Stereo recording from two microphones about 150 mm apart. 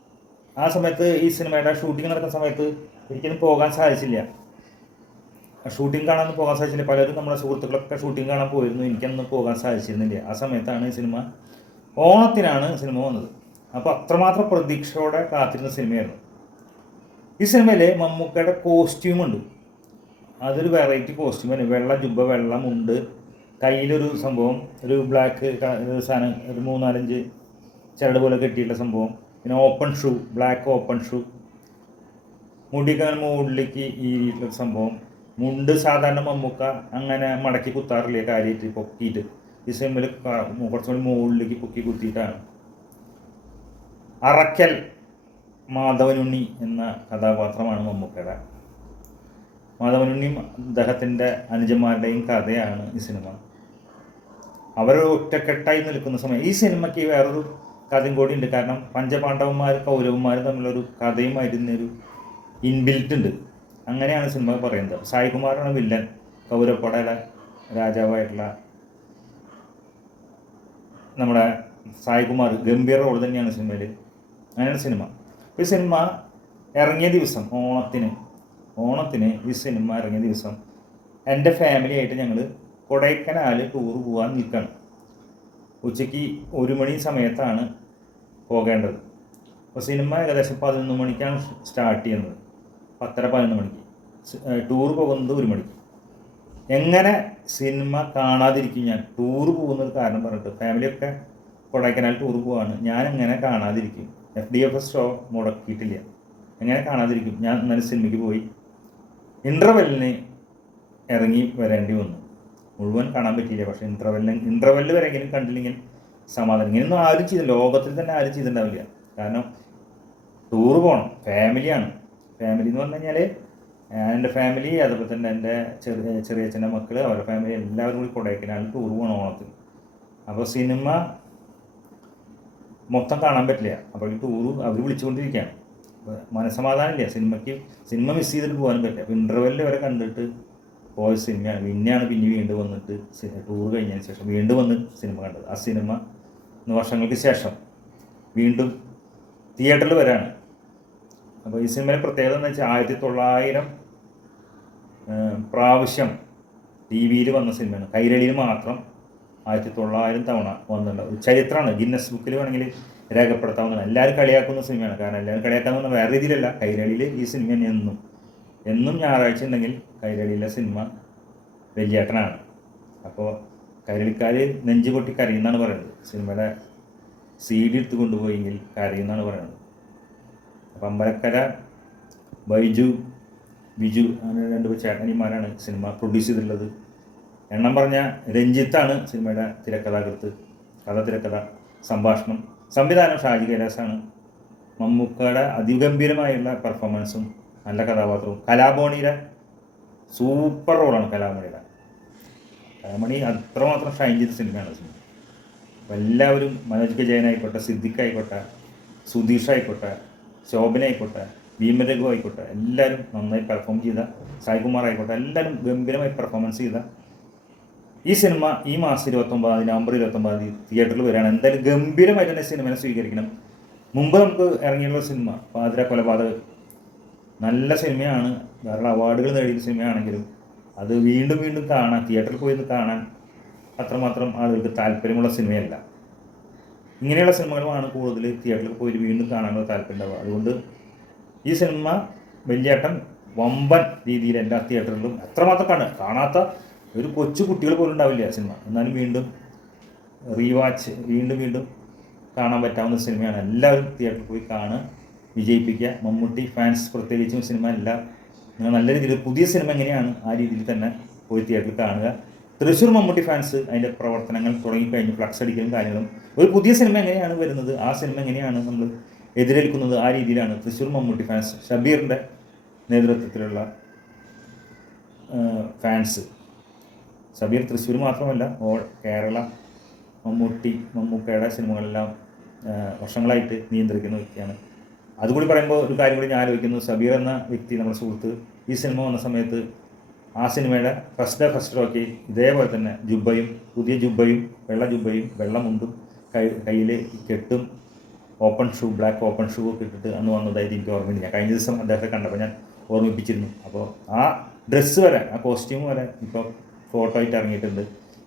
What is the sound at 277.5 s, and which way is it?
Speech, 25° left (ahead or behind).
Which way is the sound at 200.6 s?
25° left (ahead or behind).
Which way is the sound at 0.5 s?
25° left (ahead or behind).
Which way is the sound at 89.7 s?
25° left (ahead or behind).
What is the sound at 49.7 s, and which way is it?
A man's voice, 20° left (ahead or behind).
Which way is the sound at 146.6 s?
25° left (ahead or behind).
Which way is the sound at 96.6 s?
25° left (ahead or behind).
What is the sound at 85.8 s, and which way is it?
Speech, 25° left (ahead or behind).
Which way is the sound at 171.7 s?
25° left (ahead or behind).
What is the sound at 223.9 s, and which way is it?
Speech, 25° left (ahead or behind).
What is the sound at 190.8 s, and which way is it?
A man's voice, 25° left (ahead or behind).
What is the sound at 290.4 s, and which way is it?
Speech, 25° left (ahead or behind).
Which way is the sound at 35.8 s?
25° left (ahead or behind).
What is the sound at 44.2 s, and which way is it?
A man's voice, 25° left (ahead or behind).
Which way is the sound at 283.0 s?
25° left (ahead or behind).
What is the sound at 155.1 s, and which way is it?
A man's voice, 25° left (ahead or behind).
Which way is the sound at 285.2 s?
25° left (ahead or behind).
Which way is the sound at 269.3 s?
25° left (ahead or behind).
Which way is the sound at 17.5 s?
25° left (ahead or behind).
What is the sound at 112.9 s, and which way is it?
A man's voice, 25° left (ahead or behind).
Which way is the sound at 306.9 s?
25° left (ahead or behind).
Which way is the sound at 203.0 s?
25° left (ahead or behind).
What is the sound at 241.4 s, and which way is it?
Speech, 30° left (ahead or behind).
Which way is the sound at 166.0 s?
25° left (ahead or behind).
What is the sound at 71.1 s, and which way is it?
Speech, 25° left (ahead or behind).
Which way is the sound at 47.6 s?
20° left (ahead or behind).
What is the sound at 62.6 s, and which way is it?
A man's voice, 25° left (ahead or behind).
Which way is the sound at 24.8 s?
25° left (ahead or behind).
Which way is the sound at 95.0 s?
25° left (ahead or behind).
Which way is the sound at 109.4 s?
25° left (ahead or behind).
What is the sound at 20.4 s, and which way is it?
A man's voice, 30° left (ahead or behind).